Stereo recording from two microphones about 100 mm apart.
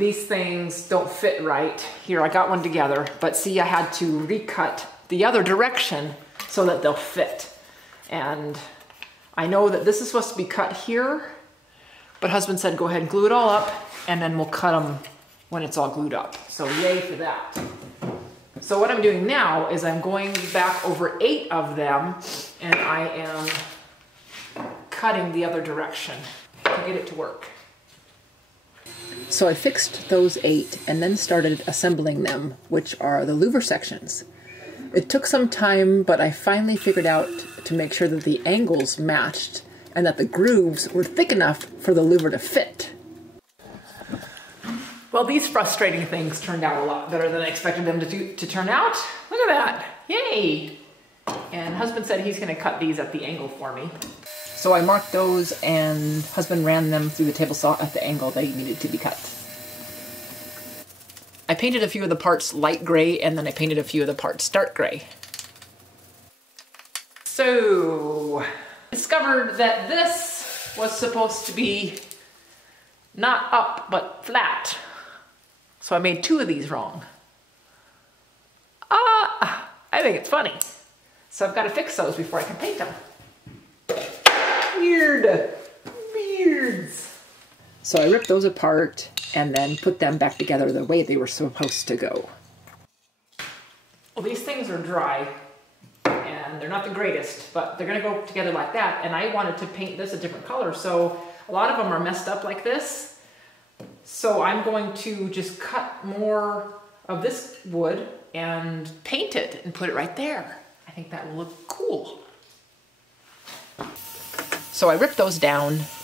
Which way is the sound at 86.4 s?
20° right (ahead or behind).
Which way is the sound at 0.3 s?
30° right (ahead or behind).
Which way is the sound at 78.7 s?
10° right (ahead or behind).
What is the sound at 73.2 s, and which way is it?
Speech, 10° right (ahead or behind).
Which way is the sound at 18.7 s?
5° right (ahead or behind).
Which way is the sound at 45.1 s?
15° right (ahead or behind).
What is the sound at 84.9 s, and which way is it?
A woman's voice, 5° right (ahead or behind).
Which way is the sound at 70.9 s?
Centre (ahead or behind).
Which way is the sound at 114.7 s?
Centre (ahead or behind).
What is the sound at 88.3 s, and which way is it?
Speech, 35° left (ahead or behind).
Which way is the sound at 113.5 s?
10° left (ahead or behind).